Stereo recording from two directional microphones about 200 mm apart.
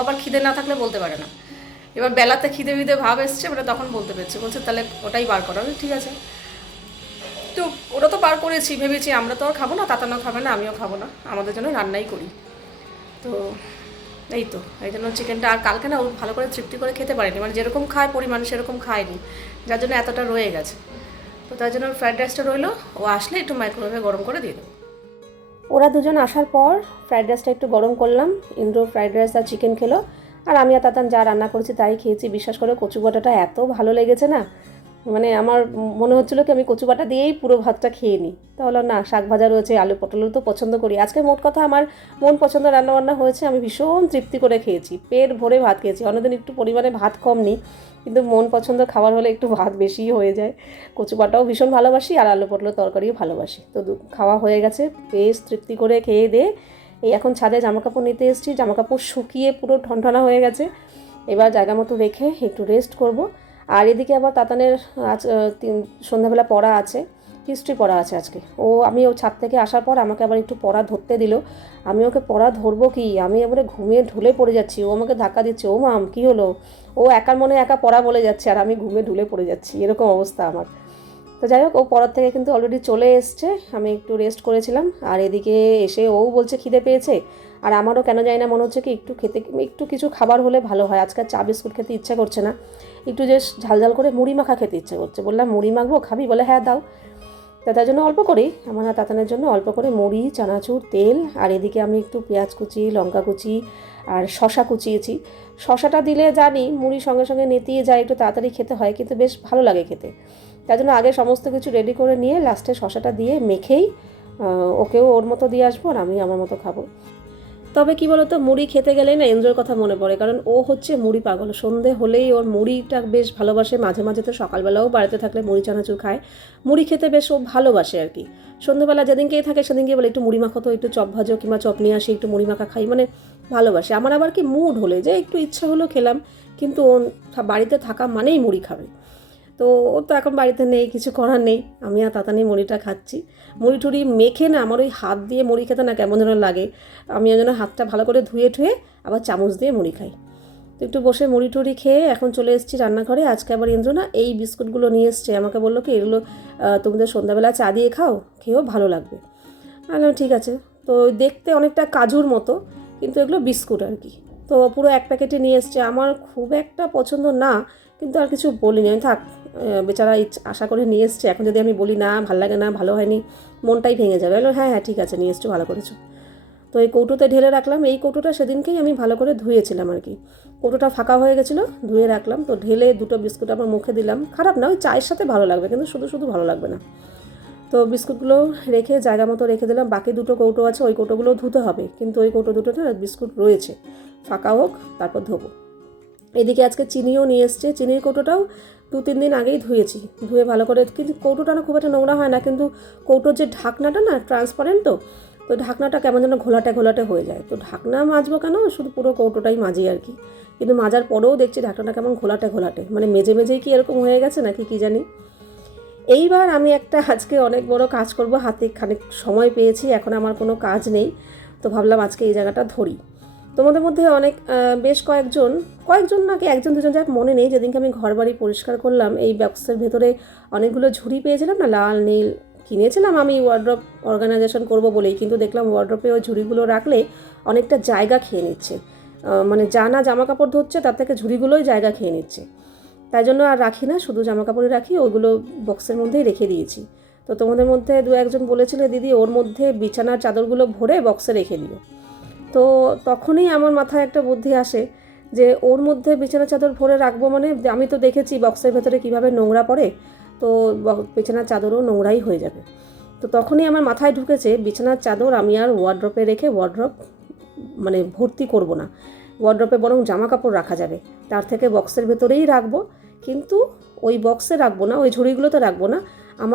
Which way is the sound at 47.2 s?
35° right (ahead or behind).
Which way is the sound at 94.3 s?
65° right (ahead or behind).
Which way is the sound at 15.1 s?
Centre (ahead or behind).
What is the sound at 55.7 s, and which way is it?
A woman's voice, 65° right (ahead or behind).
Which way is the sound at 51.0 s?
45° right (ahead or behind).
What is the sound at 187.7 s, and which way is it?
A woman's voice, 15° right (ahead or behind).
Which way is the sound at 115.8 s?
50° right (ahead or behind).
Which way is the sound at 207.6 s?
15° right (ahead or behind).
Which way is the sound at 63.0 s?
50° right (ahead or behind).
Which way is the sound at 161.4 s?
15° right (ahead or behind).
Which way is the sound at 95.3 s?
45° right (ahead or behind).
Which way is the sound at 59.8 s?
70° right (ahead or behind).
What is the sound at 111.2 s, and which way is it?
A woman's voice, 55° right (ahead or behind).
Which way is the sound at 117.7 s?
25° right (ahead or behind).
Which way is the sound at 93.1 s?
Centre (ahead or behind).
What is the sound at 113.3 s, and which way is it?
A woman's voice, 30° right (ahead or behind).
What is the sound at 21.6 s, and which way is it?
A woman's voice, centre (ahead or behind).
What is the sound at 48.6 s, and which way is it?
Speech, 5° right (ahead or behind).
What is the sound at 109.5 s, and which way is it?
A woman's voice, 55° right (ahead or behind).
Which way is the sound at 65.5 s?
60° right (ahead or behind).